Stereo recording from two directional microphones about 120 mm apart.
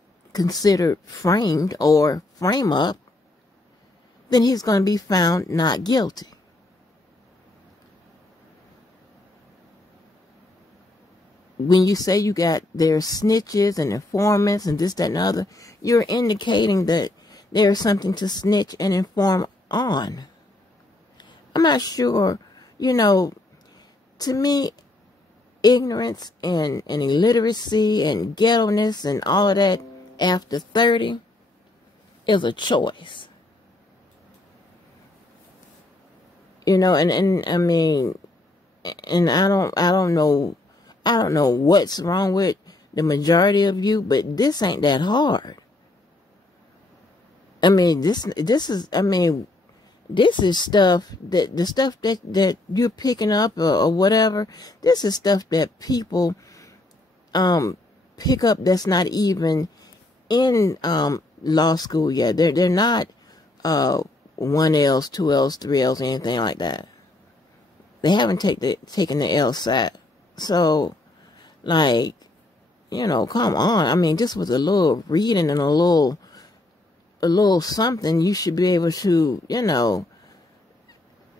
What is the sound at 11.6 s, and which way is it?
Speech, 30° left (ahead or behind).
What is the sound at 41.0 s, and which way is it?
Speech, 35° left (ahead or behind).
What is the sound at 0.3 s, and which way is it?
Speech, 30° left (ahead or behind).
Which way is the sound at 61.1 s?
30° left (ahead or behind).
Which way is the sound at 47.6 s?
35° left (ahead or behind).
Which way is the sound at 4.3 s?
30° left (ahead or behind).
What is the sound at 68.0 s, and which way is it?
Speech, 35° left (ahead or behind).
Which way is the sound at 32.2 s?
40° left (ahead or behind).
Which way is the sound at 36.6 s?
30° left (ahead or behind).